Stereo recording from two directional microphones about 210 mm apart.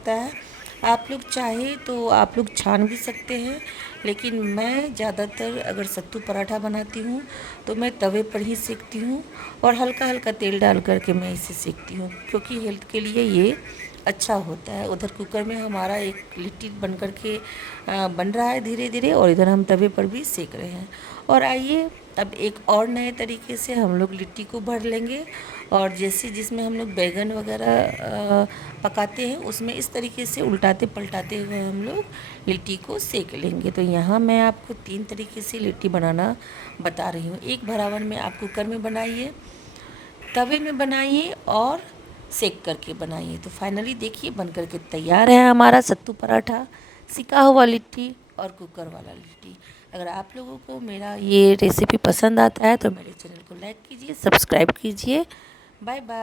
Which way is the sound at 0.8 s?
50° right (ahead or behind).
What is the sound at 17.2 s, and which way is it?
Speech, 50° right (ahead or behind).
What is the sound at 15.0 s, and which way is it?
Speech, 5° left (ahead or behind).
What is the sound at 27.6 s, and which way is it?
A woman's voice, 45° right (ahead or behind).